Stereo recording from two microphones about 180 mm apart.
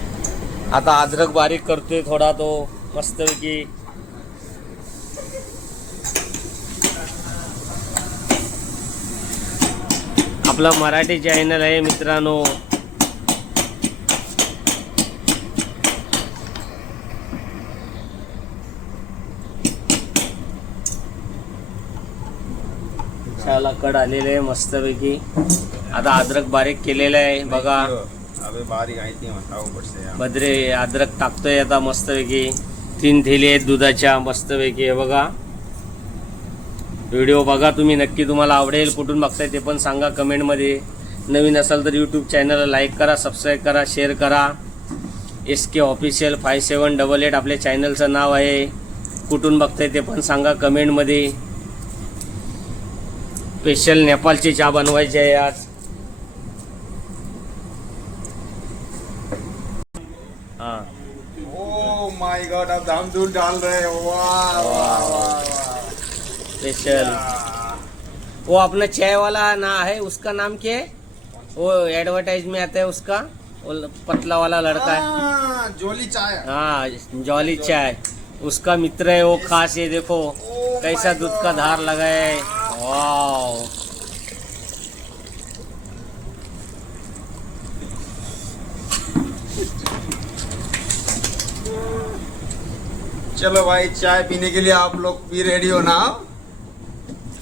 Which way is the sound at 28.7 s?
20° right (ahead or behind).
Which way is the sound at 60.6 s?
Centre (ahead or behind).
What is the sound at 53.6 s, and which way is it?
Speech, centre (ahead or behind).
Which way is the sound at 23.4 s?
20° right (ahead or behind).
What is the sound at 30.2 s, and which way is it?
Speech, 5° right (ahead or behind).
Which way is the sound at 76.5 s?
Centre (ahead or behind).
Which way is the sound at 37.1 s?
5° left (ahead or behind).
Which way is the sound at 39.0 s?
5° right (ahead or behind).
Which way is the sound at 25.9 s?
5° right (ahead or behind).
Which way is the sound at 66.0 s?
Centre (ahead or behind).